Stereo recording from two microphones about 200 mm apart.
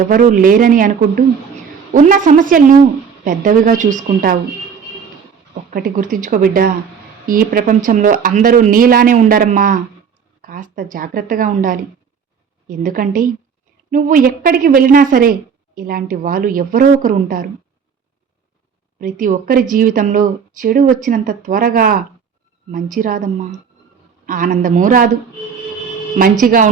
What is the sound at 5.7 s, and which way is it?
Speech, 45° right (ahead or behind).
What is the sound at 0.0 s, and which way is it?
Speech, 45° right (ahead or behind).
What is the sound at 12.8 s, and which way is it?
Speech, 45° right (ahead or behind).